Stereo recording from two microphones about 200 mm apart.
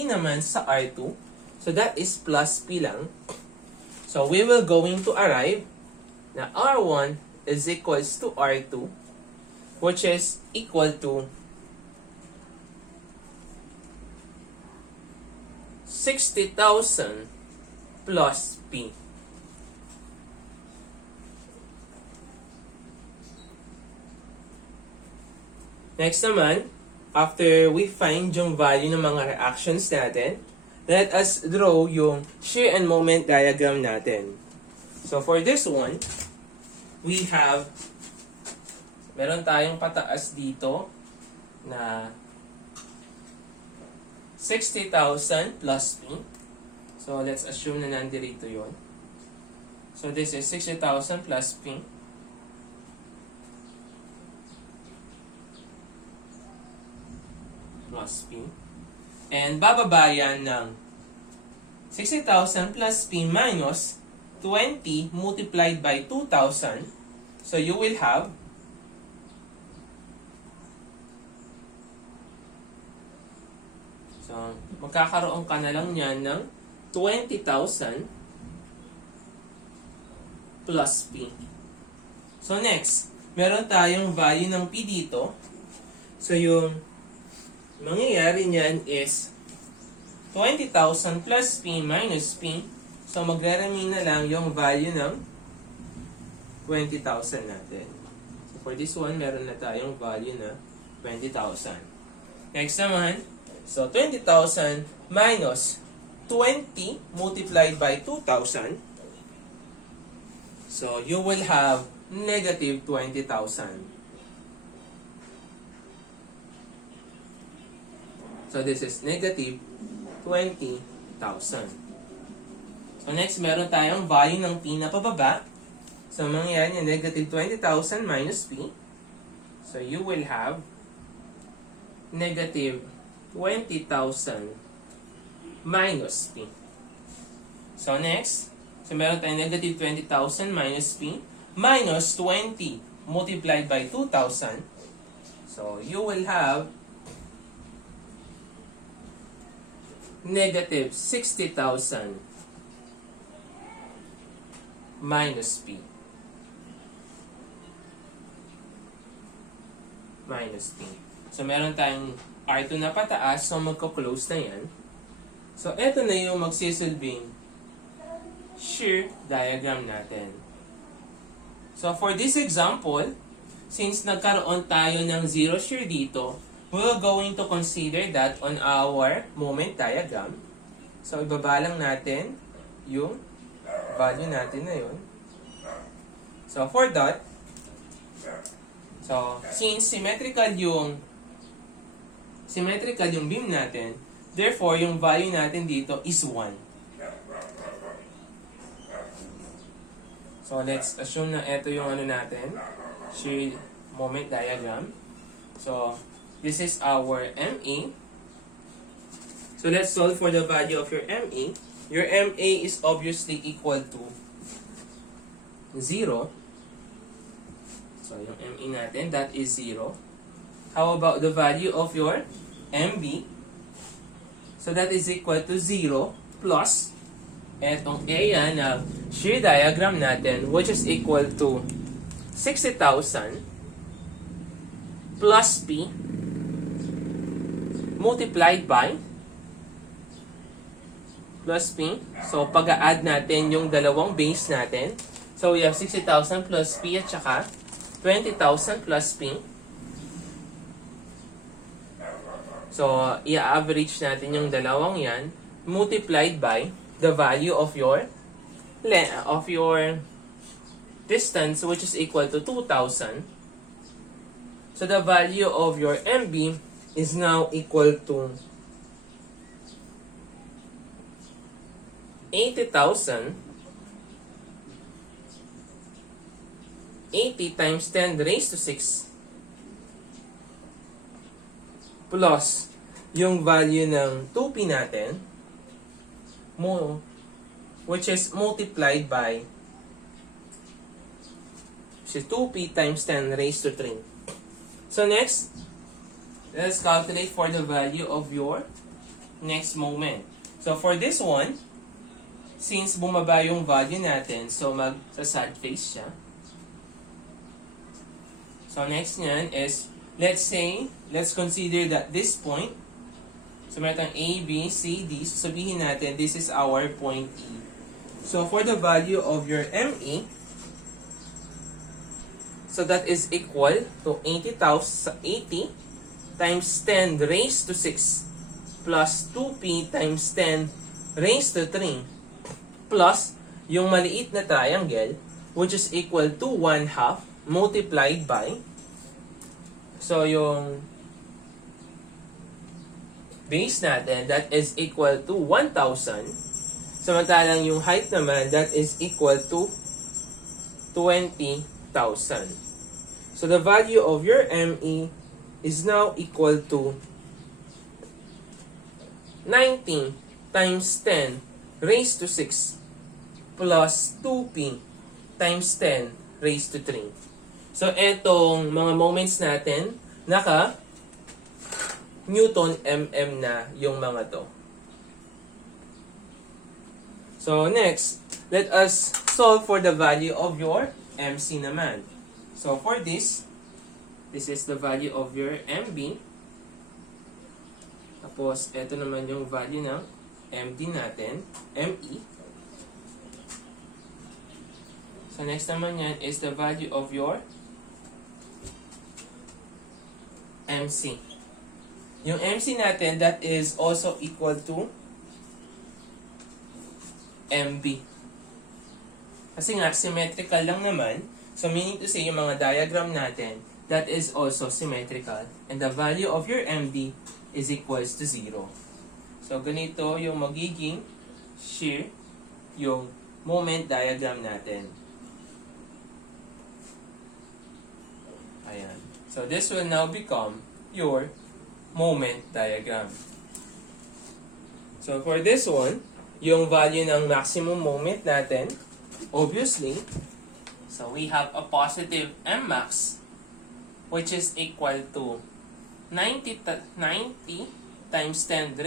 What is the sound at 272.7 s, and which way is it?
Speech, 5° right (ahead or behind).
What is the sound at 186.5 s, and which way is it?
Speech, 20° left (ahead or behind).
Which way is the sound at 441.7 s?
20° left (ahead or behind).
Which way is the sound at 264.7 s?
5° right (ahead or behind).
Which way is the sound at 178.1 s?
20° left (ahead or behind).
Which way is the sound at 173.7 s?
35° left (ahead or behind).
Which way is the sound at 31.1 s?
20° right (ahead or behind).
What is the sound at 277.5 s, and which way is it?
Speech, 10° right (ahead or behind).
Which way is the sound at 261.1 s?
5° right (ahead or behind).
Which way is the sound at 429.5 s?
20° left (ahead or behind).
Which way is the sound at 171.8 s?
25° left (ahead or behind).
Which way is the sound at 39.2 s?
20° left (ahead or behind).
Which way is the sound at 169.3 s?
30° left (ahead or behind).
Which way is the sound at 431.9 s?
20° left (ahead or behind).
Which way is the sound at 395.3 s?
25° left (ahead or behind).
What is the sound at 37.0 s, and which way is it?
Speech, 55° left (ahead or behind).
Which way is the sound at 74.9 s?
25° left (ahead or behind).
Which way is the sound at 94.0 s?
20° left (ahead or behind).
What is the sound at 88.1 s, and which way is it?
Speech, 45° left (ahead or behind).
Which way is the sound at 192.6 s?
35° left (ahead or behind).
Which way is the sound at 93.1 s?
30° left (ahead or behind).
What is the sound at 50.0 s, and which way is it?
Speech, 20° left (ahead or behind).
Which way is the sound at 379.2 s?
5° left (ahead or behind).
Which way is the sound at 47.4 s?
20° left (ahead or behind).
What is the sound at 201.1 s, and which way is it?
Speech, 20° left (ahead or behind).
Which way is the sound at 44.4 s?
20° left (ahead or behind).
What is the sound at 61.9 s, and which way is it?
Speech, 35° left (ahead or behind).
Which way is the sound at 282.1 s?
20° right (ahead or behind).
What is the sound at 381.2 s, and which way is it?
Speech, 15° left (ahead or behind).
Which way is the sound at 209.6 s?
55° left (ahead or behind).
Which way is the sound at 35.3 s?
25° left (ahead or behind).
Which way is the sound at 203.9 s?
25° left (ahead or behind).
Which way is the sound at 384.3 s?
20° left (ahead or behind).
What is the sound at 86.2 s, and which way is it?
Speech, 50° left (ahead or behind).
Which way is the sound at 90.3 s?
35° left (ahead or behind).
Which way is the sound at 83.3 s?
35° left (ahead or behind).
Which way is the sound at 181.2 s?
20° left (ahead or behind).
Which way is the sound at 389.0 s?
20° left (ahead or behind).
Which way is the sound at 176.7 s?
35° left (ahead or behind).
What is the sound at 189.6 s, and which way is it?
Speech, 20° left (ahead or behind).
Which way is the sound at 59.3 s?
30° left (ahead or behind).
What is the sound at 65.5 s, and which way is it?
Speech, 30° left (ahead or behind).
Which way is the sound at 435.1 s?
40° left (ahead or behind).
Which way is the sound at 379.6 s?
5° right (ahead or behind).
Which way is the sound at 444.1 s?
20° left (ahead or behind).